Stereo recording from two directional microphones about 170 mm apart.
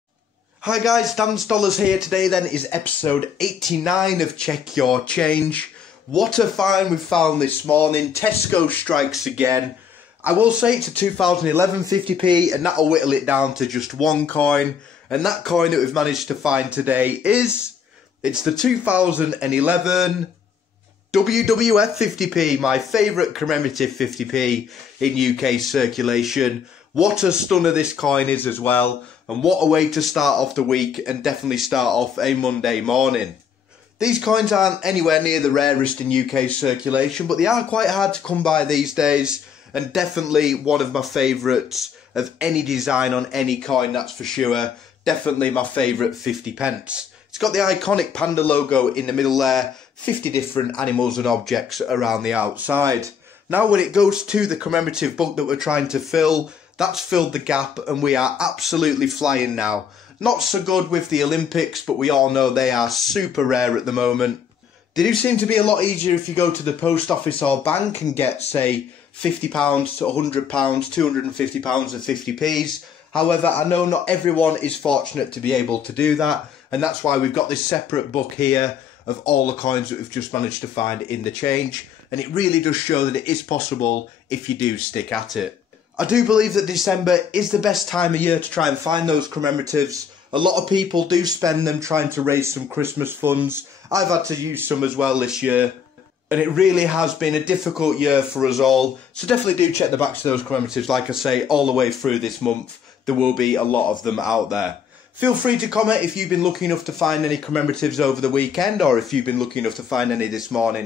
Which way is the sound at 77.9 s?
15° left (ahead or behind).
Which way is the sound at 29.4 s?
5° right (ahead or behind).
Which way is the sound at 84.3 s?
10° left (ahead or behind).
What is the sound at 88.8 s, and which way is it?
Speech, 25° right (ahead or behind).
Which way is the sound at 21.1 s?
Centre (ahead or behind).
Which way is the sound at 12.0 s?
30° right (ahead or behind).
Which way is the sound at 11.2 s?
5° right (ahead or behind).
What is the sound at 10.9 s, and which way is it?
Speech, 10° left (ahead or behind).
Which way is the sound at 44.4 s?
5° left (ahead or behind).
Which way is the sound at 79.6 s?
10° left (ahead or behind).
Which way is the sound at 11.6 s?
20° right (ahead or behind).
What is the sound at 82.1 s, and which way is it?
Speech, 30° left (ahead or behind).